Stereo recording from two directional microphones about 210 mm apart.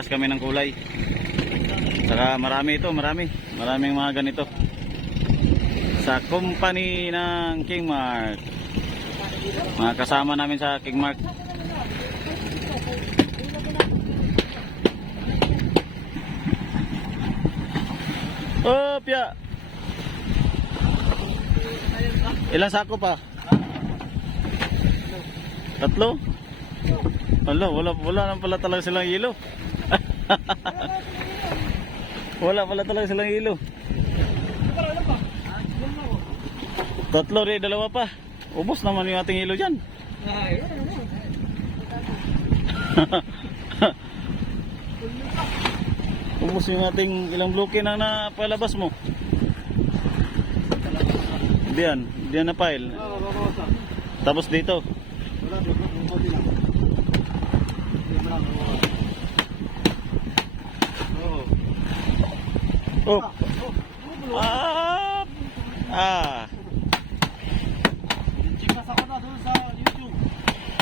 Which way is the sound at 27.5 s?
Centre (ahead or behind).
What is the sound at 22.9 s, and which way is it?
Speech, 20° right (ahead or behind).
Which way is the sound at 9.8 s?
Centre (ahead or behind).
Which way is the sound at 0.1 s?
5° left (ahead or behind).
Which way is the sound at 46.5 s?
15° right (ahead or behind).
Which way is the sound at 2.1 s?
5° left (ahead or behind).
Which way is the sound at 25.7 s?
5° right (ahead or behind).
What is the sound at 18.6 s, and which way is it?
Speech, 5° right (ahead or behind).